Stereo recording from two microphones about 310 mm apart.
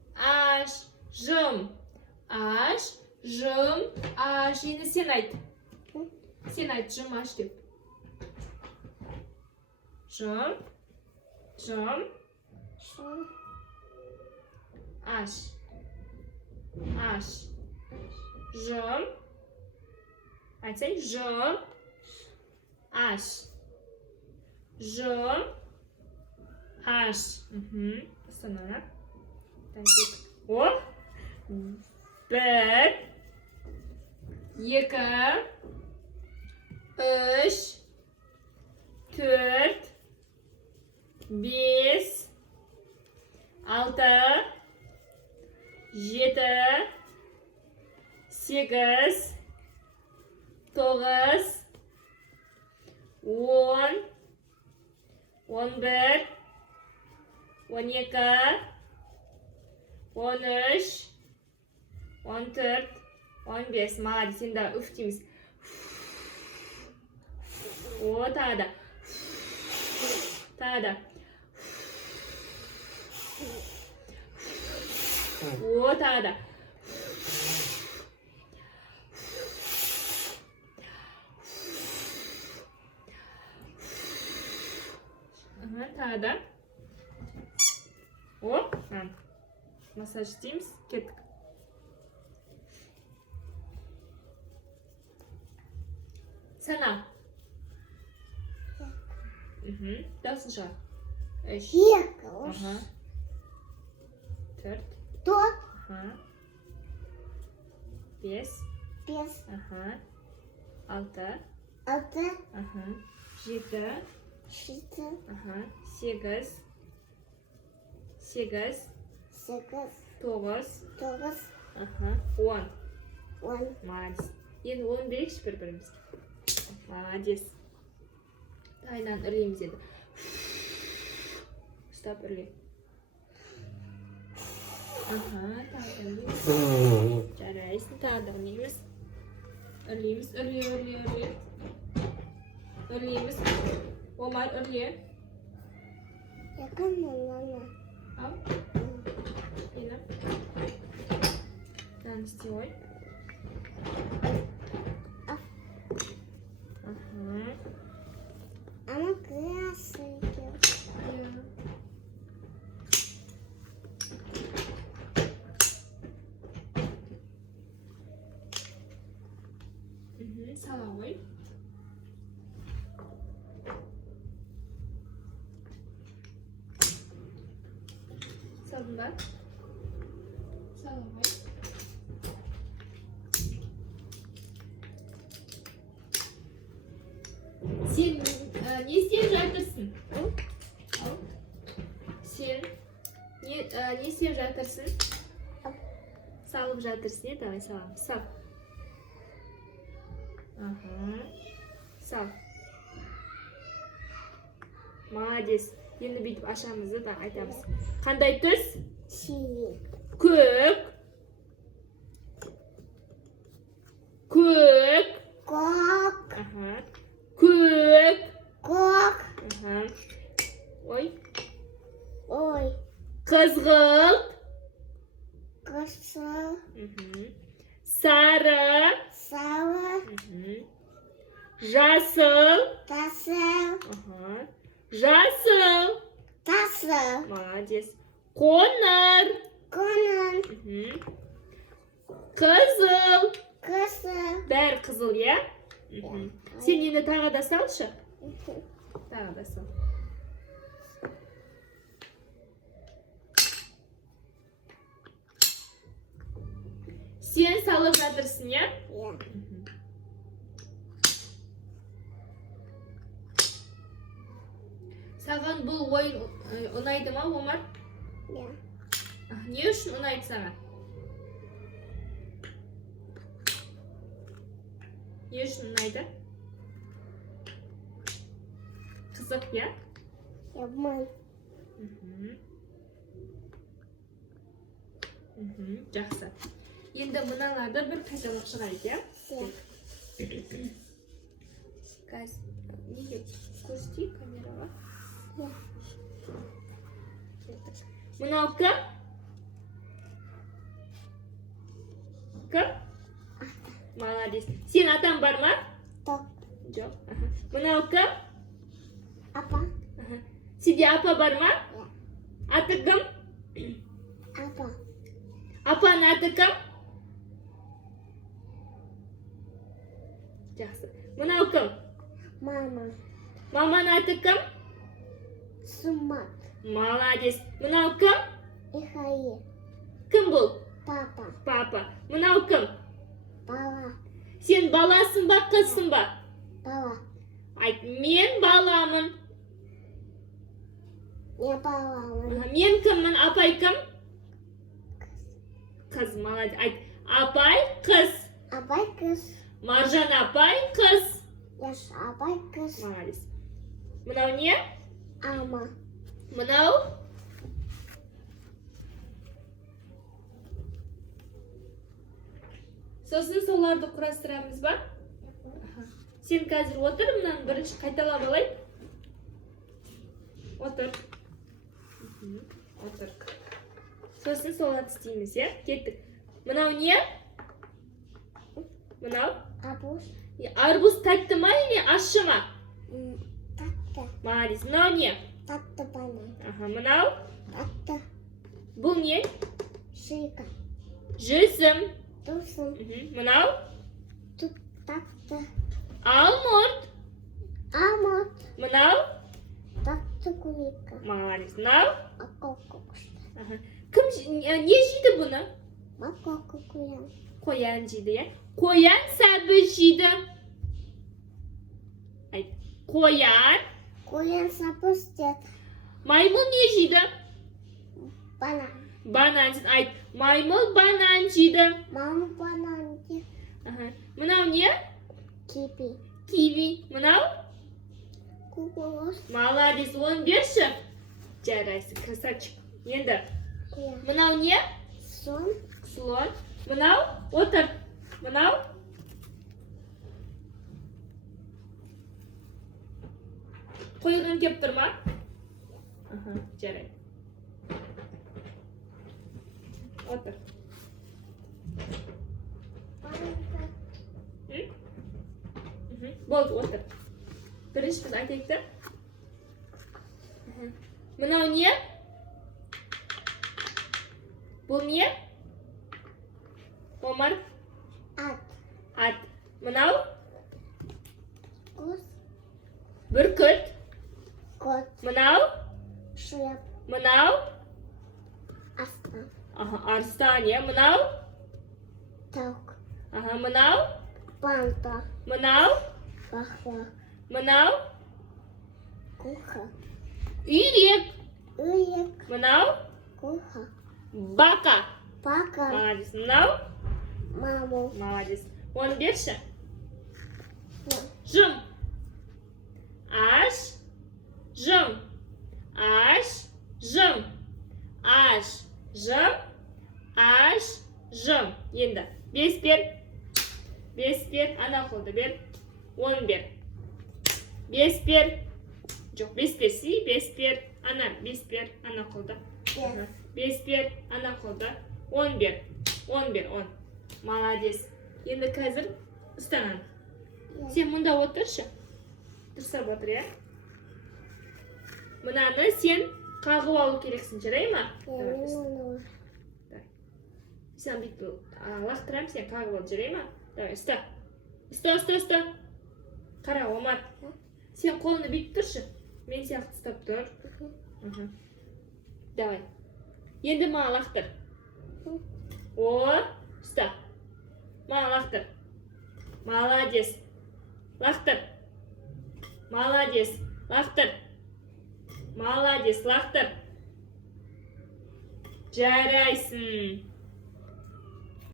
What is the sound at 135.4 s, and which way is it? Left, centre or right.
Speech, centre.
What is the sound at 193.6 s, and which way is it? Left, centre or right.
A woman's voice, centre.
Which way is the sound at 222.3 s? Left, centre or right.
Centre.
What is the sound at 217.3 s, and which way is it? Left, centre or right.
Whimper, centre.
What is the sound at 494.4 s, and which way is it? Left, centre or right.
A child's voice, centre.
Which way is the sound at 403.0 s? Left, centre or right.
Centre.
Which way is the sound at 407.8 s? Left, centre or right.
Centre.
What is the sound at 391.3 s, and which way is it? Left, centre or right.
A woman's voice, centre.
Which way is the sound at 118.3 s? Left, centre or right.
Centre.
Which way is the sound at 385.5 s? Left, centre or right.
Centre.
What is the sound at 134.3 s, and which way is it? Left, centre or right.
Snake, centre.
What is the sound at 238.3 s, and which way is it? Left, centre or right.
Babbling, centre.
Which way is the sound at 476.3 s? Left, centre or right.
Left.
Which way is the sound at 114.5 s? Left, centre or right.
Centre.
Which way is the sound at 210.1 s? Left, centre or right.
Centre.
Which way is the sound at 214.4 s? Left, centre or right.
Centre.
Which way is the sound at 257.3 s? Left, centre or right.
Centre.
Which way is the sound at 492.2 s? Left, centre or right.
Centre.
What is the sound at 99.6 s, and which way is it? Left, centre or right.
Speech, centre.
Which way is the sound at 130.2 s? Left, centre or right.
Left.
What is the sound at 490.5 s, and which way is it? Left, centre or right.
A child's voice, centre.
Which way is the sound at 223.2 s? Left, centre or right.
Centre.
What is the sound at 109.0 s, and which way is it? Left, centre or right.
Speech, centre.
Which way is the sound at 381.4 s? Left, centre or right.
Centre.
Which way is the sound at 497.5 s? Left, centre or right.
Left.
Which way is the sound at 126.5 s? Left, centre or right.
Centre.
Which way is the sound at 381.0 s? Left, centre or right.
Centre.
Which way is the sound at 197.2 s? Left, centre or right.
Centre.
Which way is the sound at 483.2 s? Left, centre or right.
Centre.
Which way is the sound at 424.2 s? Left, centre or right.
Left.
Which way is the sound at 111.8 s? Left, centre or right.
Centre.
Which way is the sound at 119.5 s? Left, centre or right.
Centre.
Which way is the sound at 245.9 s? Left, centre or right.
Centre.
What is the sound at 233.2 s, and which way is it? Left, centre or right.
Child singing, centre.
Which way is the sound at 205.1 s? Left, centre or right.
Centre.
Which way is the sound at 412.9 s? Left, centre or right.
Centre.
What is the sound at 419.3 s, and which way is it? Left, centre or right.
A woman's voice, left.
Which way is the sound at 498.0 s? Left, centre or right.
Centre.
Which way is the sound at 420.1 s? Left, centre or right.
Centre.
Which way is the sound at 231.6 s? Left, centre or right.
Left.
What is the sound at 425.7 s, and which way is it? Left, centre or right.
Child singing, centre.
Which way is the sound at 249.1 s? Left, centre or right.
Centre.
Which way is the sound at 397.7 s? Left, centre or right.
Centre.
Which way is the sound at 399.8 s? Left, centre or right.
Centre.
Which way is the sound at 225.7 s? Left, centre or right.
Centre.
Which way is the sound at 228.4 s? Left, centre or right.
Centre.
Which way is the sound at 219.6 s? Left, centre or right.
Centre.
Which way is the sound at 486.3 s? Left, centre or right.
Left.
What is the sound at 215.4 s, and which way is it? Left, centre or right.
Child singing, centre.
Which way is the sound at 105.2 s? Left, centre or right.
Centre.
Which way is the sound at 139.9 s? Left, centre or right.
Centre.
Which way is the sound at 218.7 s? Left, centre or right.
Centre.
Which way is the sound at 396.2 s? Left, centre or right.
Centre.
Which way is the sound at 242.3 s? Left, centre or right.
Centre.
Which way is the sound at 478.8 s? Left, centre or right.
Centre.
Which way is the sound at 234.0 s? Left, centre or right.
Centre.